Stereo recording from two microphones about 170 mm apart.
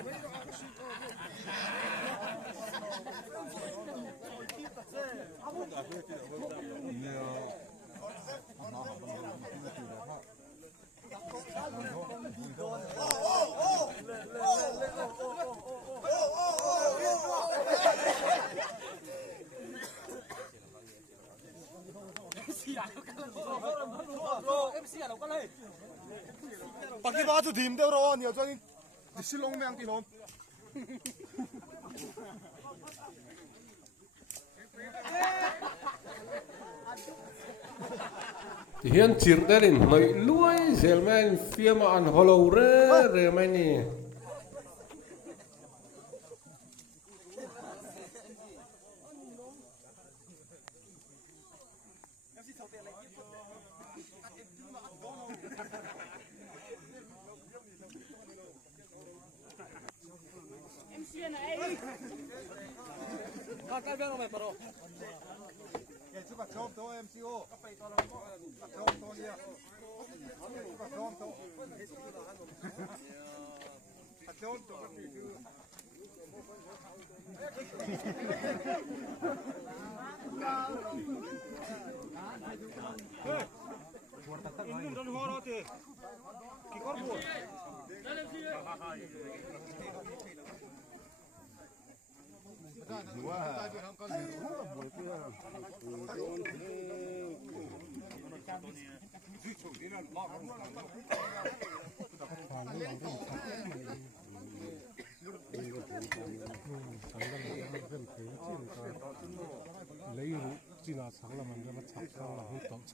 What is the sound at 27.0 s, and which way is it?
A man's voice, 40° right (ahead or behind).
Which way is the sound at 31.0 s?
50° right (ahead or behind).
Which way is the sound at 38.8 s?
55° left (ahead or behind).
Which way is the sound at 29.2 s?
70° right (ahead or behind).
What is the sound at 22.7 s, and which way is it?
Speech, 5° right (ahead or behind).